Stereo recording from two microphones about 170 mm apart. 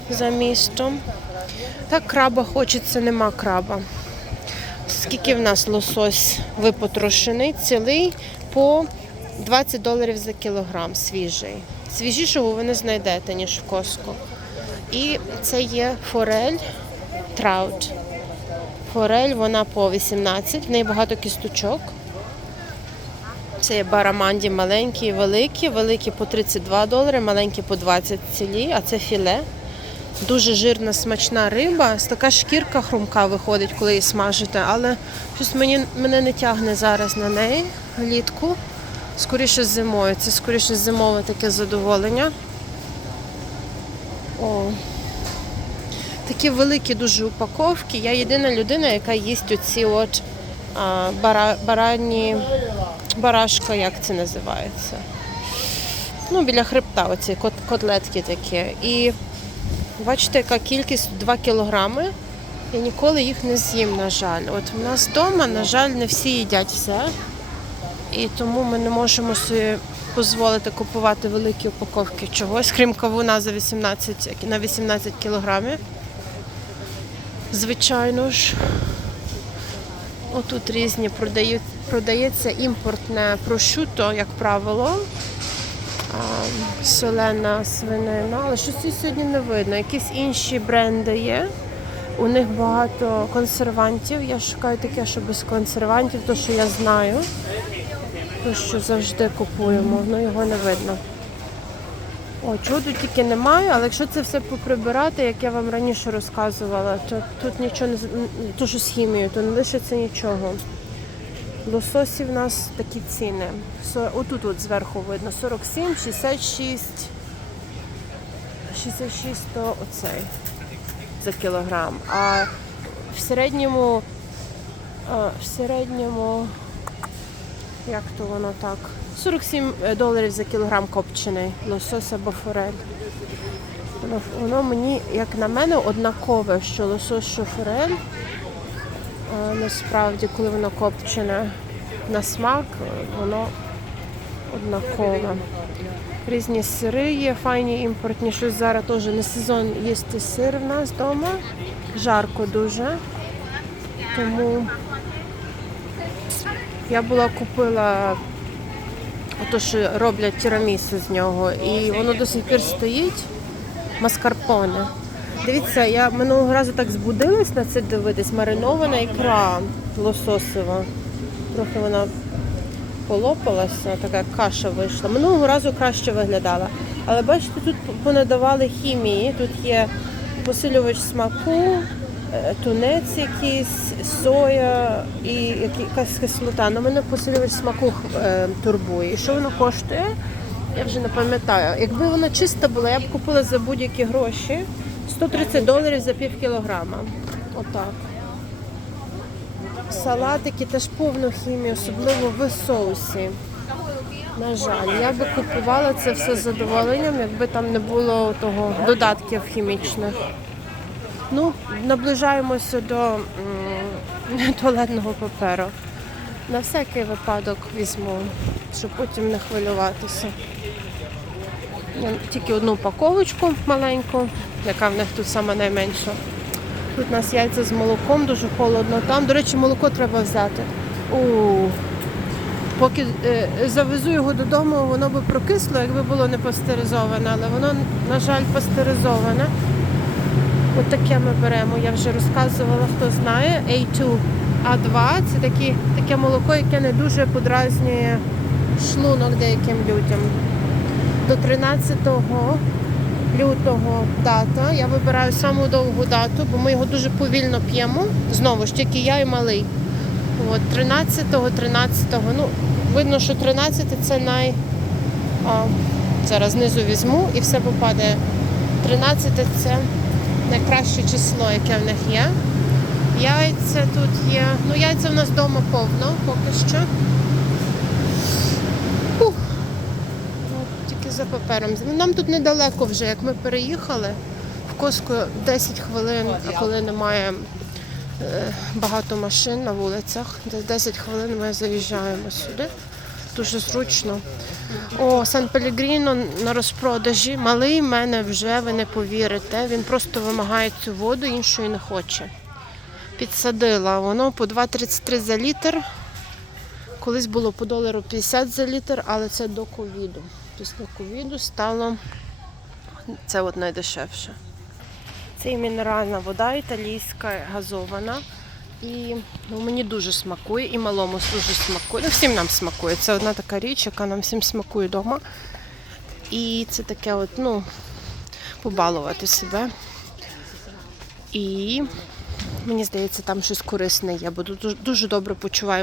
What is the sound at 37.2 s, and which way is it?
Speech, 15° left (ahead or behind).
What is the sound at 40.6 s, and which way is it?
Speech, 30° left (ahead or behind).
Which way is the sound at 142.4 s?
10° right (ahead or behind).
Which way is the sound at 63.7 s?
Centre (ahead or behind).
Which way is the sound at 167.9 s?
10° left (ahead or behind).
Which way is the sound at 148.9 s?
35° right (ahead or behind).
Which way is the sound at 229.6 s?
25° left (ahead or behind).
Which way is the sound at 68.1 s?
5° left (ahead or behind).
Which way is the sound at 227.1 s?
10° right (ahead or behind).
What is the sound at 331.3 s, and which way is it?
Speech, centre (ahead or behind).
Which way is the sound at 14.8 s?
10° left (ahead or behind).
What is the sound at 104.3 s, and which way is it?
Speech, 5° right (ahead or behind).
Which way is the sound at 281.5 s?
20° left (ahead or behind).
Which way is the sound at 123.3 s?
35° left (ahead or behind).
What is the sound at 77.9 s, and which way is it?
Speech, 15° right (ahead or behind).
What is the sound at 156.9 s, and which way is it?
A woman's voice, centre (ahead or behind).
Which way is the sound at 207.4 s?
5° left (ahead or behind).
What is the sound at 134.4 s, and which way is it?
Speech, 20° left (ahead or behind).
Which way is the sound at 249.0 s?
30° left (ahead or behind).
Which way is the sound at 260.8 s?
10° left (ahead or behind).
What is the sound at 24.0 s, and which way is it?
Speech, 5° left (ahead or behind).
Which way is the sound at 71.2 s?
35° left (ahead or behind).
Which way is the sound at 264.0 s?
5° left (ahead or behind).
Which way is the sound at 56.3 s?
5° left (ahead or behind).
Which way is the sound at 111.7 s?
15° left (ahead or behind).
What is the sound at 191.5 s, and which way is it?
Speech, 20° left (ahead or behind).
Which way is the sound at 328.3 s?
5° right (ahead or behind).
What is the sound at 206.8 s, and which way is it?
Speech, 10° right (ahead or behind).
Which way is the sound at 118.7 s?
10° left (ahead or behind).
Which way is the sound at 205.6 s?
15° left (ahead or behind).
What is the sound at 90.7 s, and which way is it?
A woman's voice, 10° left (ahead or behind).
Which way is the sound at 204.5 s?
35° left (ahead or behind).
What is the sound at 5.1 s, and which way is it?
Speech, 5° left (ahead or behind).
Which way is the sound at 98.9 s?
25° left (ahead or behind).